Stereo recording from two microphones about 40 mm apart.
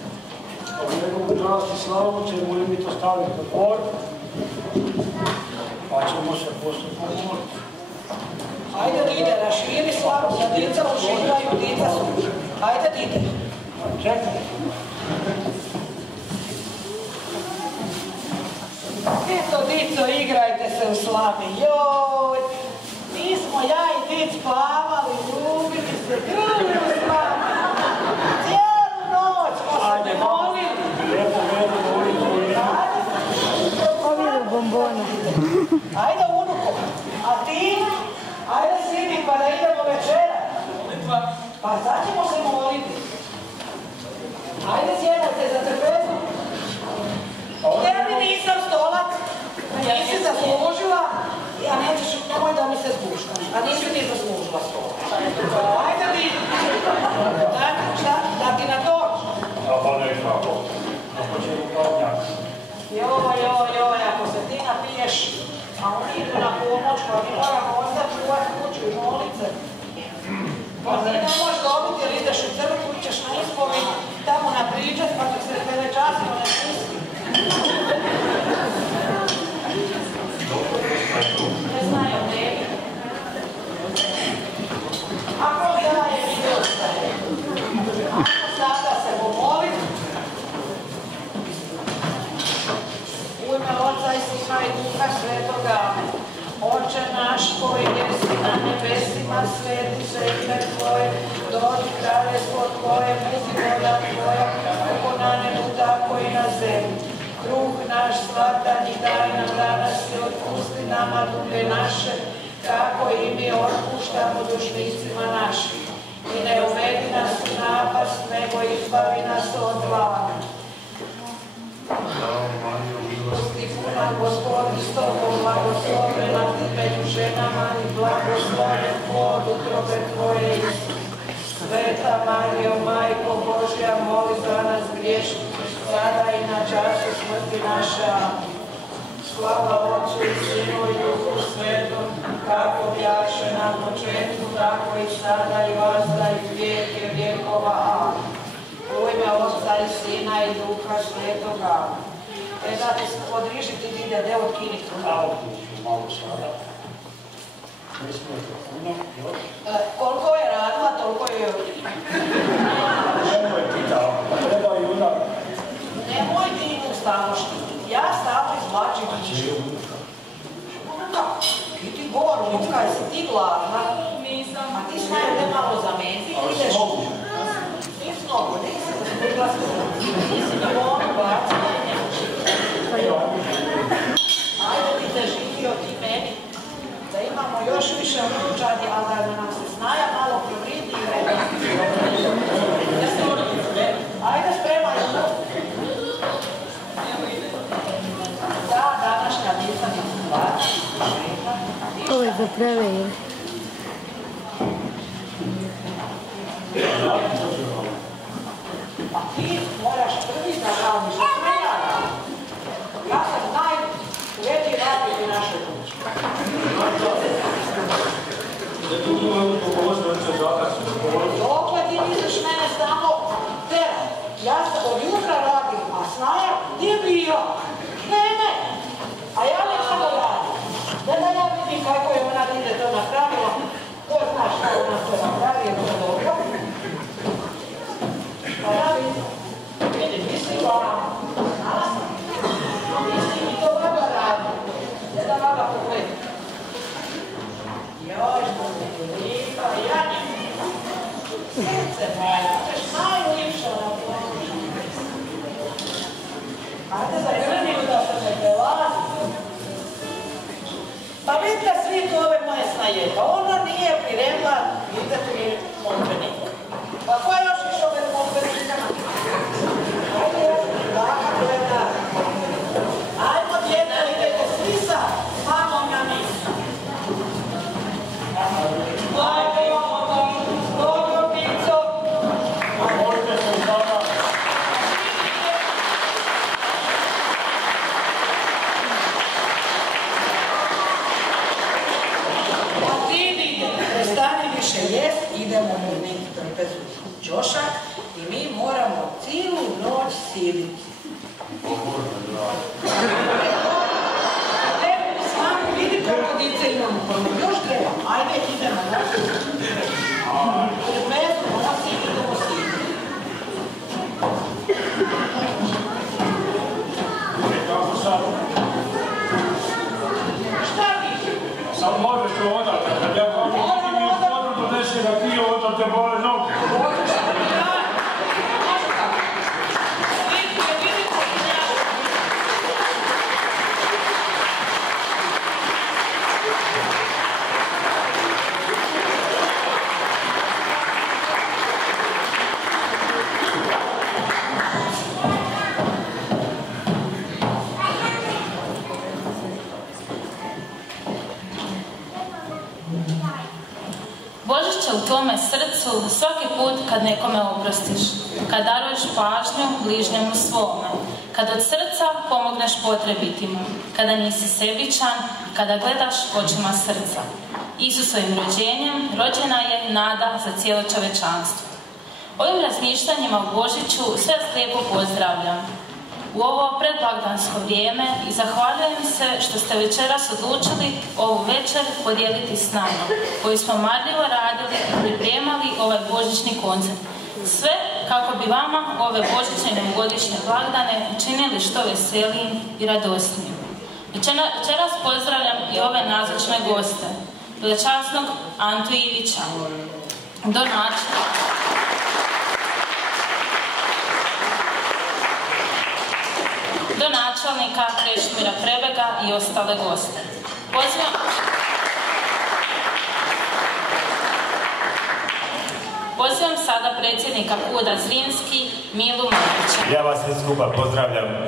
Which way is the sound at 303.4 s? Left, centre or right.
Right.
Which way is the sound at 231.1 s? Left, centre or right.
Right.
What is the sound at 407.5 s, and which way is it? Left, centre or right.
A woman's voice, right.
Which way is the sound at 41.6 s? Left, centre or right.
Right.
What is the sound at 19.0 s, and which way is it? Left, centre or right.
Hiss, centre.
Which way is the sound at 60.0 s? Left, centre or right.
Right.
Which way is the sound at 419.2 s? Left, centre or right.
Right.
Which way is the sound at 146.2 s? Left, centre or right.
Right.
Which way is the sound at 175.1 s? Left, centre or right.
Right.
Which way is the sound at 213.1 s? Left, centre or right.
Centre.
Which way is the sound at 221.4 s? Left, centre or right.
Right.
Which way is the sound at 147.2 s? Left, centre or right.
Right.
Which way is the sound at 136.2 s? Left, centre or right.
Right.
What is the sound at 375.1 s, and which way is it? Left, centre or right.
A woman's voice, right.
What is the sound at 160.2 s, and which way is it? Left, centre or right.
Speech, right.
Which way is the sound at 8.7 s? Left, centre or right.
Right.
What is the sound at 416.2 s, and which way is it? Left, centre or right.
A woman's voice, right.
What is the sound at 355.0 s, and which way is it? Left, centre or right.
A woman's voice, right.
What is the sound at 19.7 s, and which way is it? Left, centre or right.
A woman's voice, centre.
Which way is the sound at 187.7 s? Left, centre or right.
Right.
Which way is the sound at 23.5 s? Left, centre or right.
Right.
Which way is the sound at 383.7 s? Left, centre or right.
Right.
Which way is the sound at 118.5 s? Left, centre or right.
Centre.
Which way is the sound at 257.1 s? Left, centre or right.
Right.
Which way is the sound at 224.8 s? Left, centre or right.
Right.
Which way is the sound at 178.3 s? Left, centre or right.
Right.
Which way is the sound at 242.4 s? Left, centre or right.
Centre.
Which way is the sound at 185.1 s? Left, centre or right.
Right.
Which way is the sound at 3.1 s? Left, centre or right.
Right.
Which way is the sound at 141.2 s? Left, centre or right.
Right.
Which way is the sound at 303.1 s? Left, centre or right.
Centre.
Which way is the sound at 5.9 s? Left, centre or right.
Right.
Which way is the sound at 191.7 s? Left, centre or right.
Centre.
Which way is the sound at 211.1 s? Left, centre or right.
Centre.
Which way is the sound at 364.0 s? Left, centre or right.
Right.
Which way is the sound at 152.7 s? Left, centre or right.
Right.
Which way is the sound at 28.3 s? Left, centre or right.
Right.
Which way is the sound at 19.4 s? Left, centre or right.
Centre.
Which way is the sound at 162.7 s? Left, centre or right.
Right.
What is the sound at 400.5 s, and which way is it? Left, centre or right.
A woman's voice, right.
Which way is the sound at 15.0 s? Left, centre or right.
Centre.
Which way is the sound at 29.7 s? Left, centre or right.
Centre.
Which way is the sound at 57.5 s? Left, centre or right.
Right.